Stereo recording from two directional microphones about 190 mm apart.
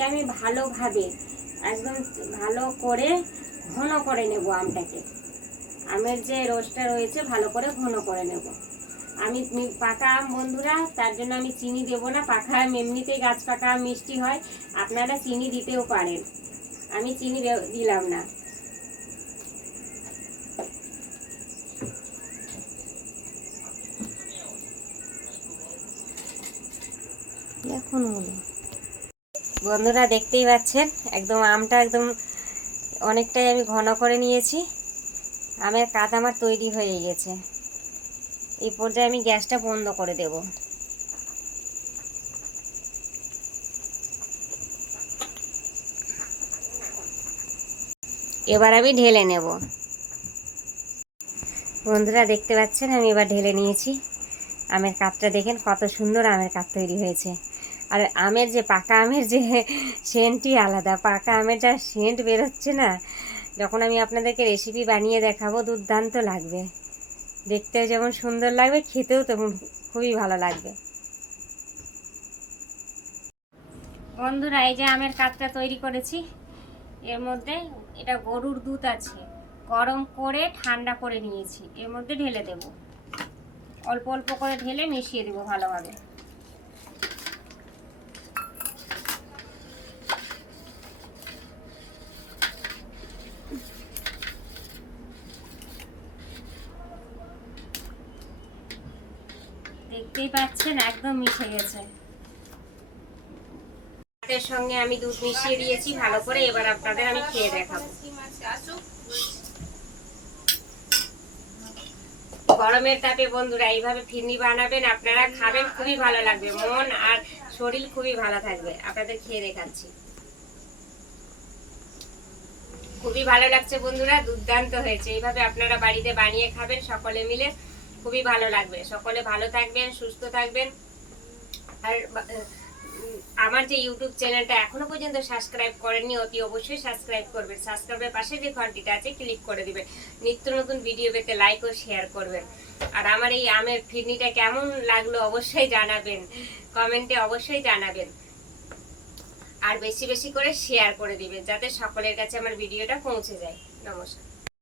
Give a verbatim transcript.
আমি ভালোভাবে একদম ভালো করে ঘন করে নেব আমটাকে। আমের যে রসটা রয়েছে ভালো করে ঘন করে নেব। আমি পাকা আম বন্ধুরা, তার জন্য আমি চিনি দেব না। পাকা আম এমনিতেই গাছ পাকা আম মিষ্টি হয়, আপনারা চিনি দিতেও পারেন, আমি চিনি দিলাম না। এখন বন্ধুরা দেখতেই পাচ্ছেন একদম আমটা একদম অনেকটাই আমি ঘন করে নিয়েছি। আমের কাত আমার তৈরি হয়ে গেছে। এই পর্যায়ে আমি গ্যাসটা বন্ধ করে দেব। এবার আমি ঢেলে নেব। বন্ধুরা দেখতে পাচ্ছেন আমি এবার ঢেলে নিয়েছি। আমের কাতটা দেখেন কত সুন্দর আমের কাত তৈরি হয়েছে। আর আমের যে পাকা আমের যে সেন্টই আলাদা, পাকা আমের যা সেন্ট বেরোচ্ছে না, যখন আমি আপনাদেরকে রেসিপি বানিয়ে দেখাবো দুর্দান্ত লাগবে। দেখতেও যেমন সুন্দর লাগবে, খেতেও তেমন খুবই ভালো লাগবে। বন্ধুরা এই যে আমের কাতটা তৈরি করেছি, এর মধ্যে এটা গরুর দুধ আছে, গরম করে ঠান্ডা করে নিয়েছি, এর মধ্যে ঢেলে দেব। অল্প অল্প করে ঢেলে মিশিয়ে দেবো ভালোভাবে। দেখতেই পাচ্ছেন একদম মিশে গেছে। ভাতের সঙ্গে আমি দুধ মিশিয়ে দিয়েছি ভালো করে। এবার আপনাদের আমি খেয়ে দেখাবো। গরমের তাপে বন্ধুরা এইভাবে ফিরনি বানাবেন, আপনারা খাবেন, খুবই ভালো লাগবে, মন আর শরীর খুবই ভালো থাকবে। আপনাদের খেয়ে দেখাচ্ছি, খুবই ভালো লাগছে বন্ধুরা, দুর্দান্ত হয়েছে। এইভাবে আপনারা বাড়িতে বানিয়ে খাবেন সকলে মিলে, খুবই ভালো লাগবে। সকলে ভালো থাকবেন, সুস্থ থাকবেন। আর আমার যে ইউটিউব চ্যানেলটা এখনো পর্যন্ত সাবস্ক্রাইব করেননি, অতি অবশ্যই সাবস্ক্রাইব করবেন। সাবস্ক্রাইবের পাশে যে ঘন্টিটা আছে ক্লিক করে দিবেন। নিত্য নতুন ভিডিও পেতে লাইক ও শেয়ার করবেন। আর আমার এই আমের ফিরনিটা কেমন লাগলো অবশ্যই জানাবেন, কমেন্টে অবশ্যই জানাবেন। আর বেশি বেশি করে শেয়ার করে দিবেন যাতে সকলের কাছে আমার ভিডিওটা পৌঁছে যায়। নমস্কার।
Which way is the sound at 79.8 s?
15° left (ahead or behind).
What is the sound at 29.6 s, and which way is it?
Speech, 15° right (ahead or behind).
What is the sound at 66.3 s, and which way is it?
Speech, 15° right (ahead or behind).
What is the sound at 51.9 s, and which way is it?
A woman's voice, 15° right (ahead or behind).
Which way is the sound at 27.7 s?
15° right (ahead or behind).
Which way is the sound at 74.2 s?
10° left (ahead or behind).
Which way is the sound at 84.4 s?
10° left (ahead or behind).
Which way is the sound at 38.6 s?
15° right (ahead or behind).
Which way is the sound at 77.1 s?
5° left (ahead or behind).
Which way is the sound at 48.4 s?
25° right (ahead or behind).